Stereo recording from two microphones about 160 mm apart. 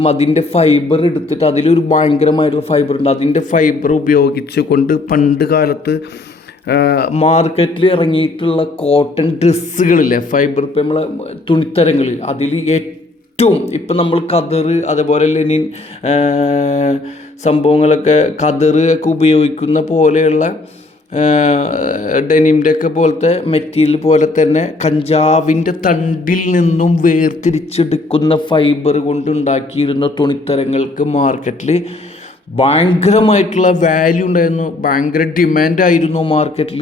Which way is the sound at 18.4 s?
45° left (ahead or behind).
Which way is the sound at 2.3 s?
35° left (ahead or behind).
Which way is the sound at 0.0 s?
40° left (ahead or behind).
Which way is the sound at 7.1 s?
45° left (ahead or behind).